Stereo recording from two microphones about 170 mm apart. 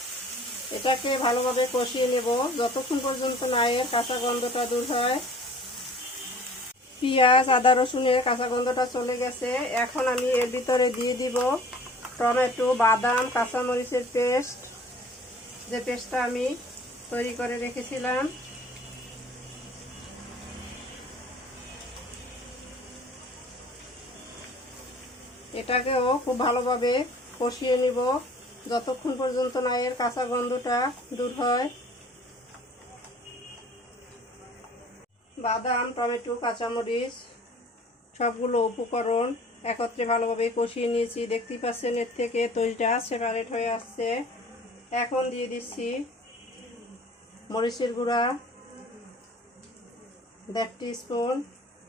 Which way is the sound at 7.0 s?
30° left (ahead or behind).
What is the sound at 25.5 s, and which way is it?
Speech, 35° left (ahead or behind).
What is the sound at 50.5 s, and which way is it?
Speech, 25° left (ahead or behind).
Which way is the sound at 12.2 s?
10° left (ahead or behind).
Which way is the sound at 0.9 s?
30° left (ahead or behind).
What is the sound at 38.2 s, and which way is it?
A woman's voice, 40° left (ahead or behind).